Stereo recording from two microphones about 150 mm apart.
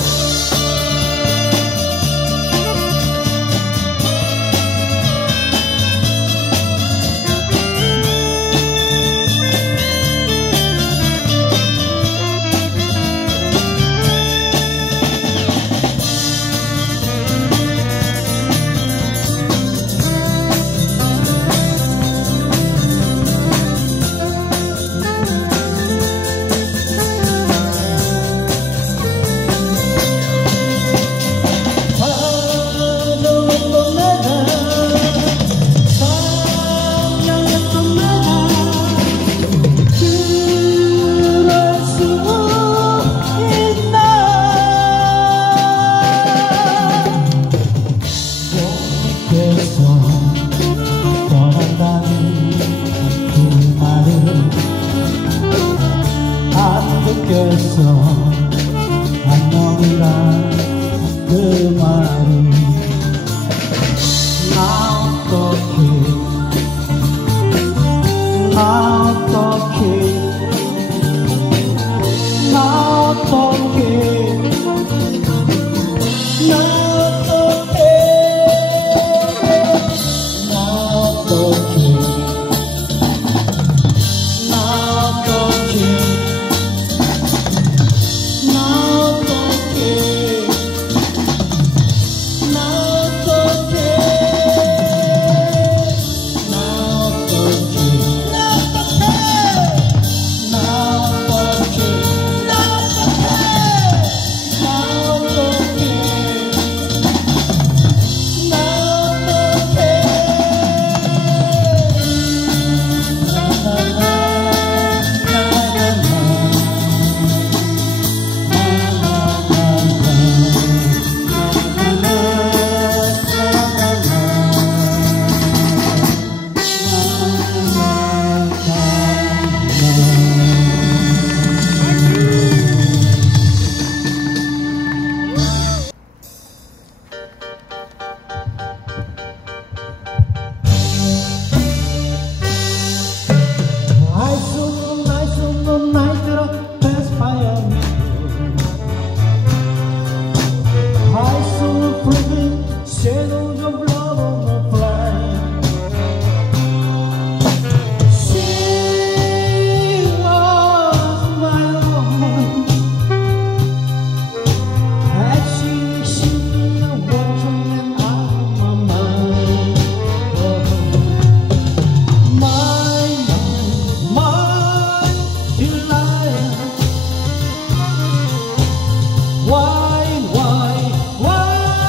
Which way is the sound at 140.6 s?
20° left (ahead or behind).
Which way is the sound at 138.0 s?
25° right (ahead or behind).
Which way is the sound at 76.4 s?
55° left (ahead or behind).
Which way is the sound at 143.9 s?
35° right (ahead or behind).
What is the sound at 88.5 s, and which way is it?
Music, 35° left (ahead or behind).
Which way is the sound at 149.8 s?
30° right (ahead or behind).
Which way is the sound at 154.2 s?
30° right (ahead or behind).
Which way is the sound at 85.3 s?
35° left (ahead or behind).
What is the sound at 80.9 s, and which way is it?
Music, 30° left (ahead or behind).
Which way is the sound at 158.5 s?
30° left (ahead or behind).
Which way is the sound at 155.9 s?
40° right (ahead or behind).